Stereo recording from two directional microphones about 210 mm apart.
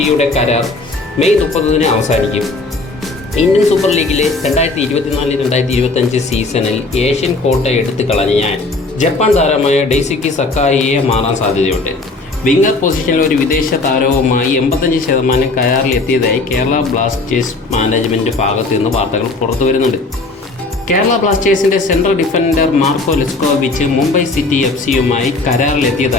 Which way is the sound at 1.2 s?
30° left (ahead or behind).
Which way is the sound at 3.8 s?
30° left (ahead or behind).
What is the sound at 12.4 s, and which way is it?
A man's voice, 35° left (ahead or behind).